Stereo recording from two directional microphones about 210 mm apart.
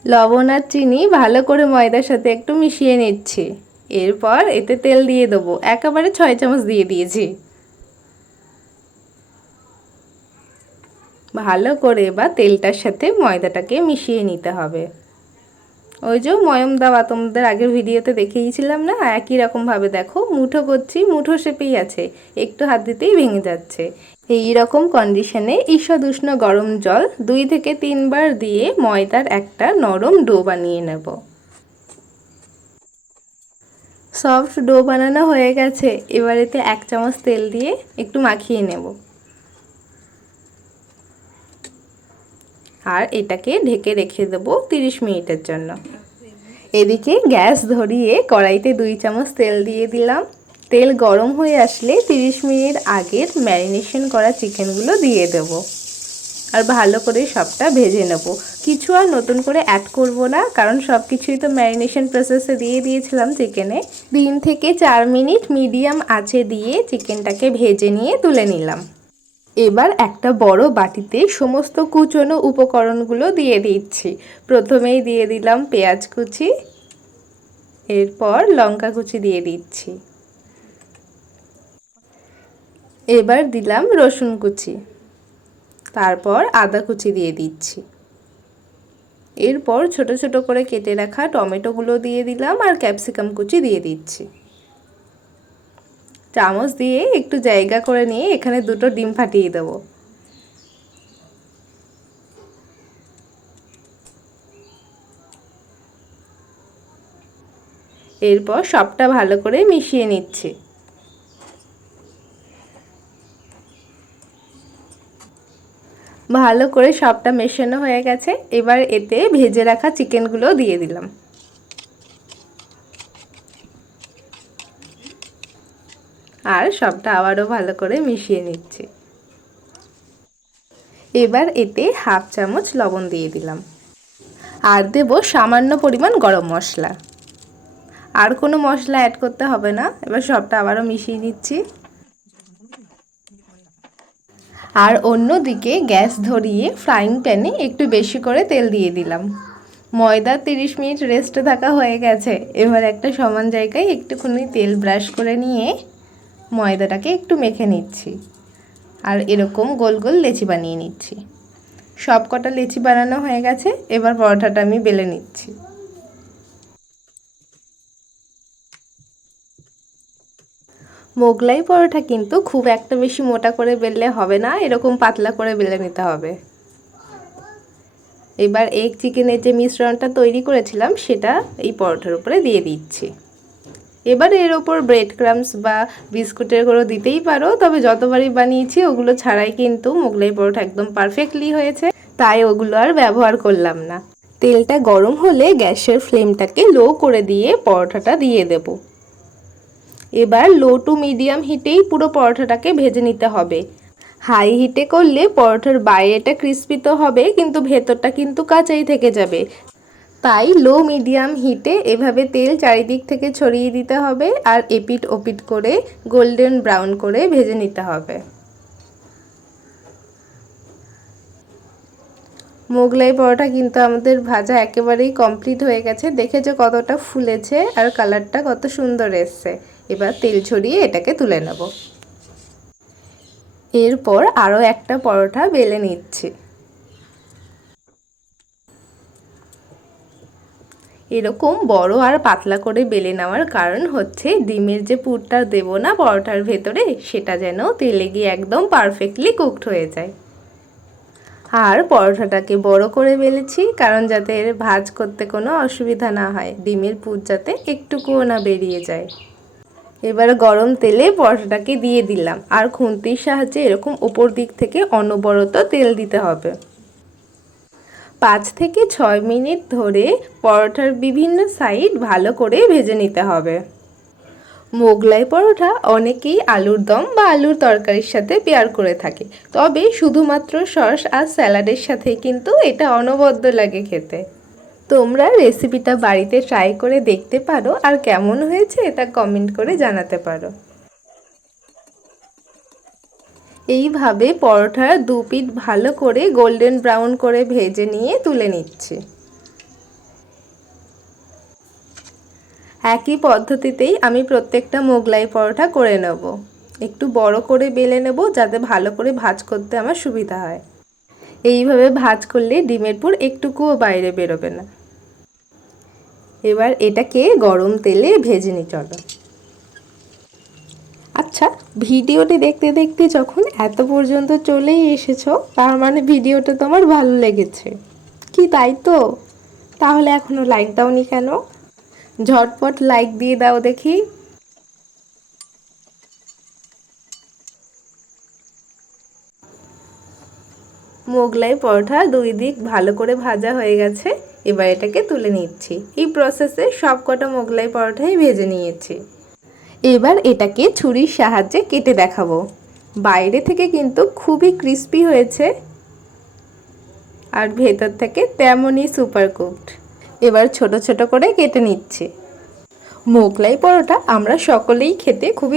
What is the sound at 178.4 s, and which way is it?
Speech, 5° right (ahead or behind).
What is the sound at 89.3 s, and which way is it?
Speech, 15° right (ahead or behind).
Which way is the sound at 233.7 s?
15° right (ahead or behind).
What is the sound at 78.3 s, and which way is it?
Speech, 5° right (ahead or behind).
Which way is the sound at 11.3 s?
5° right (ahead or behind).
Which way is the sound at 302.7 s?
15° right (ahead or behind).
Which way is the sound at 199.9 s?
10° right (ahead or behind).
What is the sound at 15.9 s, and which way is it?
A woman's voice, 5° right (ahead or behind).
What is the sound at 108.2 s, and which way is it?
A woman's voice, 5° right (ahead or behind).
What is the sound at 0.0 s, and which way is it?
Speech, 10° right (ahead or behind).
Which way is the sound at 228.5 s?
15° right (ahead or behind).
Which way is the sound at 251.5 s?
10° right (ahead or behind).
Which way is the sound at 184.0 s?
5° right (ahead or behind).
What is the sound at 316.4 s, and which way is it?
A woman's voice, 10° right (ahead or behind).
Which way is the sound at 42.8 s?
5° right (ahead or behind).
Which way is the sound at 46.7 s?
15° right (ahead or behind).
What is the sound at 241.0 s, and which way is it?
A woman's voice, 5° right (ahead or behind).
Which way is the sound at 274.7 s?
5° right (ahead or behind).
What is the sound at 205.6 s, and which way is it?
A woman's voice, 5° right (ahead or behind).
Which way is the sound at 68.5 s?
10° right (ahead or behind).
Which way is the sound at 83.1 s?
10° right (ahead or behind).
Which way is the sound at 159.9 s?
5° right (ahead or behind).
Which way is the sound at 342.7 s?
10° right (ahead or behind).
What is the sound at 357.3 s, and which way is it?
A woman's voice, 10° right (ahead or behind).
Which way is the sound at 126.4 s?
5° right (ahead or behind).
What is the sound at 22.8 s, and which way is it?
A woman's voice, 5° right (ahead or behind).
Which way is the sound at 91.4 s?
10° right (ahead or behind).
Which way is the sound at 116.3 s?
10° right (ahead or behind).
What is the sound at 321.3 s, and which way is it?
A woman's voice, 20° right (ahead or behind).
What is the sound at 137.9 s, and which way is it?
A woman's voice, 10° right (ahead or behind).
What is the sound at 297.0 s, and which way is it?
A woman's voice, 10° right (ahead or behind).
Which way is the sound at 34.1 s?
10° right (ahead or behind).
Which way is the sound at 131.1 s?
10° right (ahead or behind).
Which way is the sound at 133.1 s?
15° right (ahead or behind).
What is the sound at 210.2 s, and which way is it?
A woman's voice, 20° right (ahead or behind).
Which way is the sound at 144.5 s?
10° right (ahead or behind).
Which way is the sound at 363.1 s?
20° right (ahead or behind).